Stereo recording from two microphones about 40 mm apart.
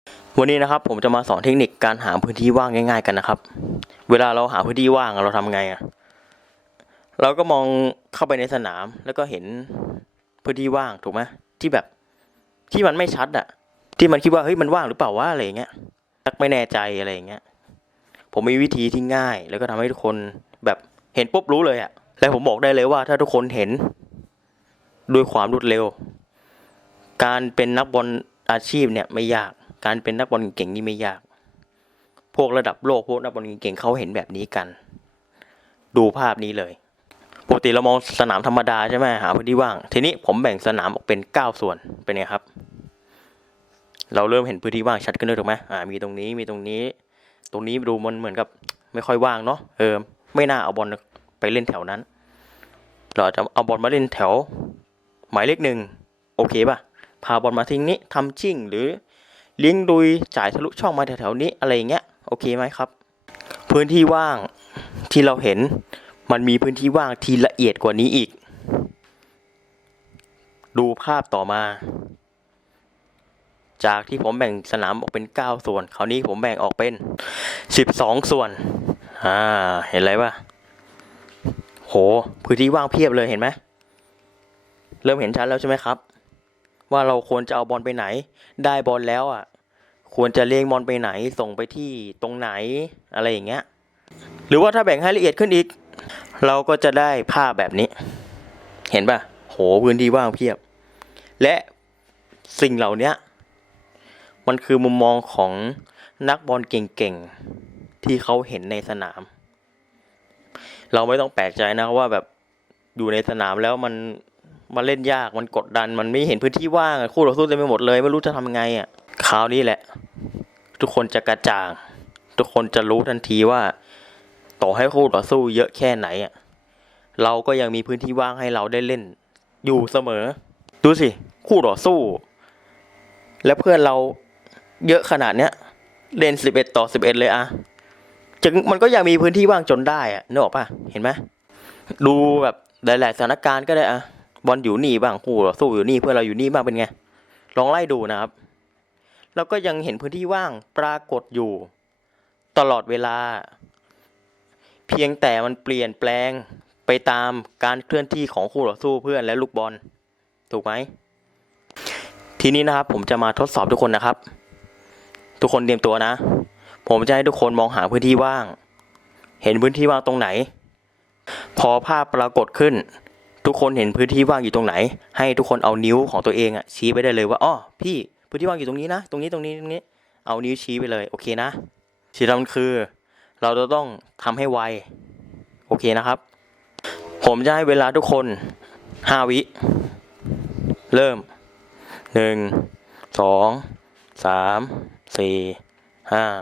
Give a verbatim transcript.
วันนี้นะครับผมจะมาสอนเทคนิคการหาพื้นที่ว่างง่ายๆกันนะครับเวลาเราหาพื้นที่ว่างเราทำไงอ่ะเราก็มองเข้าไปในสนามแล้วก็เห็นพื้นที่ว่างถูกไหมที่แบบที่มันไม่ชัดอ่ะที่มันคิดว่าเฮ้ยมันว่างหรือเปล่าวะอะไรอย่างเงี้ยชักไม่แน่ใจอะไรอย่างเงี้ยผมมีวิธีที่ง่ายแล้วก็ทำให้ทุกคนแบบเห็นปุ๊บรู้เลยอ่ะและผมบอกได้เลยว่าถ้าทุกคนเห็นด้วยความรวดเร็วการเป็นนักบอลอาชีพเนี่ยไม่ยากการเป็นนักบอลเก่งนี่ไม่ยากพวกระดับโลกพวกนักบอลเก่งเขาเห็นแบบนี้กันดูภาพนี้เลยปกติเรามองสนามธรรมดาใช่ไหมหาพื้นที่ว่างทีนี้ผมแบ่งสนามออกเป็นเก้าส่วนเป็นไงครับเราเริ่มเห็นพื้นที่ว่างชัดขึ้นเลยถูกไหมอ่ามีตรงนี้มีตรงนี้ตรงนี้ดูมันเหมือนกับไม่ค่อยว่างเนาะเออไม่น่าเอาบอลไปเล่นแถวนั้นเราจะเอาบอลมาเล่นแถวหมายเลขหนึ่งโอเคป่ะพาบอลมาทิ้งนี้ทำชิ่งหรือเลี้ยงดุยจ่ายทะลุช่องมาแถวๆนี้อะไรอย่างเงี้ยโอเคไหมครับพื้นที่ว่างที่เราเห็นมันมีพื้นที่ว่างที่ละเอียดกว่านี้อีกดูภาพต่อมาจากที่ผมแบ่งสนามออกเป็นเก้าส่วนคราวนี้ผมแบ่งออกเป็นสิบสองส่วนอ่าเห็นอะไรป่ะโหพื้นที่ว่างเพียบเลยเห็นไหมเริ่มเห็นชัดแล้วใช่ไหมครับว่าเราควรจะเอาบอลไปไหนได้บอลแล้วอ่ะควรจะเลี้ยงบอลไปไหนส่งไปที่ตรงไหนอะไรอย่างเงี้ยหรือว่าถ้าแบ่งให้ละเอียดขึ้นอีกเราก็จะได้ภาพแบบนี้เห็นป่ะโหพื้นที่ว่างเพียบและสิ่งเหล่านี้มันคือมุมมองของนักบอลเก่งๆที่เขาเห็นในสนามเราไม่ต้องแปลกใจนะว่าแบบอยู่ในสนามแล้วมันมันเล่นยากมันกดดันมันไม่เห็นพื้นที่ว่างคู่ต่อสู้เต็มไปหมดเลยไม่รู้จะทำไงอ่ะคราวนี้แหละทุกคนจะกระจ่างทุกคนจะรู้ทันทีว่าต่อให้คู่ต่อสู้เยอะแค่ไหนอ่ะเราก็ยังมีพื้นที่ว่างให้เราได้เล่นอยู่เสมอดูสิคู่ต่อสู้และเพื่อนเราเยอะขนาดเนี้ยเล่นสิบเอ็ดต่อสิบเอ็ดเลยอ่ะจึงมันก็ยังมีพื้นที่ว่างจนได้อ่ะนึกออกป่ะเห็นไหมดูแบบหลายๆสถานการณ์ก็ได้อ่ะบอลอยู่นี่บ้างคู่ต่อสู้อยู่นี่เพื่อนเราอยู่นี่บ้างเป็นไงลองไล่ดูนะครับเราก็ยังเห็นพื้นที่ว่างปรากฏอยู่ตลอดเวลาเพียงแต่มันเปลี่ยนแปลงไปตามการเคลื่อนที่ของคู่ต่อสู้เพื่อนและลูกบอลถูกไหมทีนี้นะครับผมจะมาทดสอบทุกคนนะครับทุกคนเตรียมตัวนะผมจะให้ทุกคนมองหาพื้นที่ว่างเห็นพื้นที่ว่างตรงไหนพอภาพปรากฏขึ้นทุกคนเห็นพื้นที่ว่างอยู่ตรงไหนให้ทุกคนเอานิ้วของตัวเองอ่ะชี้ไปได้เลยว่าอ๋อพี่พื้นที่ว่างอยู่ตรงนี้นะตรงนี้ตรงนี้ตรงนี้เอานิ้วชี้ไปเลยโอเคนะสิ่งสำคัญคือเราจะต้องทำให้ไวโอเคนะครับผมจะให้เวลาทุกคนห้าวิเริ่มหนึ่งสองสามสี่ห้า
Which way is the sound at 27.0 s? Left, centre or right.
Centre.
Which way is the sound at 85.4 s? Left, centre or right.
Centre.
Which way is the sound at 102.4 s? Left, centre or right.
Centre.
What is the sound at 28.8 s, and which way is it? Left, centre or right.
Speech, centre.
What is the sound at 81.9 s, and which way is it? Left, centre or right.
Speech, left.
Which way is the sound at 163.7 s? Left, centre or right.
Centre.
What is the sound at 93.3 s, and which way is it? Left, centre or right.
A man's voice, centre.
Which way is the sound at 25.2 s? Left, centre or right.
Centre.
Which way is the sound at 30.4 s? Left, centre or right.
Centre.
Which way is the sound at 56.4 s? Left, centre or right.
Left.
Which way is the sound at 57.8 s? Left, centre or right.
Centre.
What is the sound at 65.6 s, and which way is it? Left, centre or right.
Speech, centre.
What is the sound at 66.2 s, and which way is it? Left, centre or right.
Speech, centre.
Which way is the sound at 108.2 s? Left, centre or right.
Left.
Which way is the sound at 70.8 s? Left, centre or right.
Left.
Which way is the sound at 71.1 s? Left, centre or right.
Left.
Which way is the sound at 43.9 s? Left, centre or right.
Centre.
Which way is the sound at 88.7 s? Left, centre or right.
Centre.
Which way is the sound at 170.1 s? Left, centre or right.
Centre.